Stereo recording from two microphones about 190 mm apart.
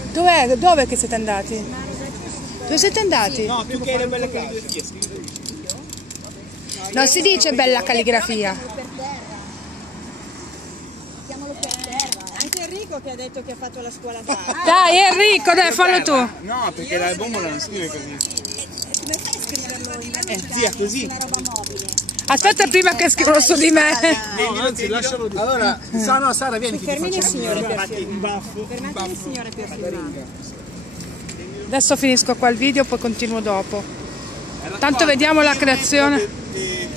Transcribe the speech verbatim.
Dov'è? Dove che siete andati? Dove siete andati? No, più che la bella calligrafia. Non si dice bella calligrafia. Anche Enrico che ha detto che ha fatto la scuola d'arte. Dai Enrico, dai, fallo tu. No, perché la bombola non scrive così. Come fai a scriverlo in eh, zia, così. Una roba mobile? Aspetta prima che scrivo su di me. No, anzi, lascialo dire. Allora, no, no, Sara, vieni. Fermini il signore per firmare. Fermate il signore per firmare. Adesso finisco qua il video, poi continuo dopo. Tanto vediamo la creazione.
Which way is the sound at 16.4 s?
50° left (ahead or behind).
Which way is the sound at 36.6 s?
20° right (ahead or behind).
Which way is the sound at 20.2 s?
35° left (ahead or behind).